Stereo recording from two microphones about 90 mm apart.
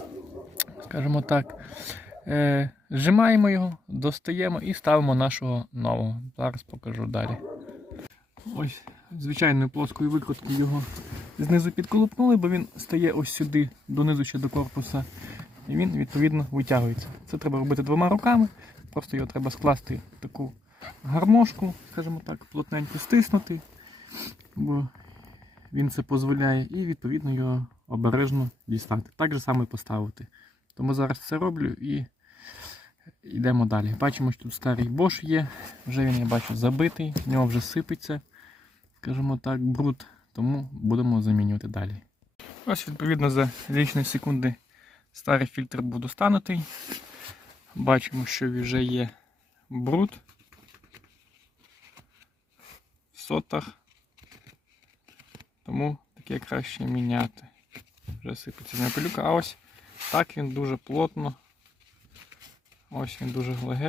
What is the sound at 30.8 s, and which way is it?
Speech, 10° right (ahead or behind).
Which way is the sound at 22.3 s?
35° right (ahead or behind).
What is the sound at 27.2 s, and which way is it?
Speech, 40° right (ahead or behind).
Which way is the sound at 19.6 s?
20° right (ahead or behind).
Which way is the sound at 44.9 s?
Centre (ahead or behind).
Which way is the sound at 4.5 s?
15° right (ahead or behind).